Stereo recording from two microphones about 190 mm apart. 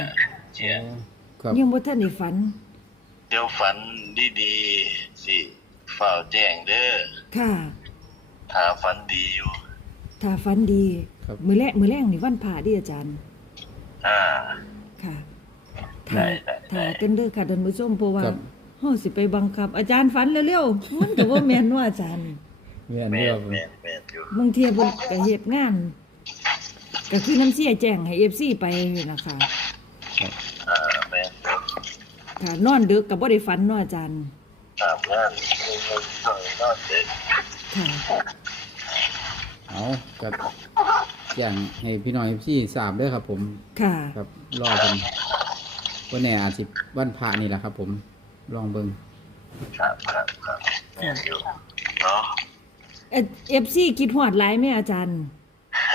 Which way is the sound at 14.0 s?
5° left (ahead or behind).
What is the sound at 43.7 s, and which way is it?
A woman's voice, 35° left (ahead or behind).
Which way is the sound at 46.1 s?
30° right (ahead or behind).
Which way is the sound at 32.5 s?
35° left (ahead or behind).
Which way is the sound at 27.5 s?
35° left (ahead or behind).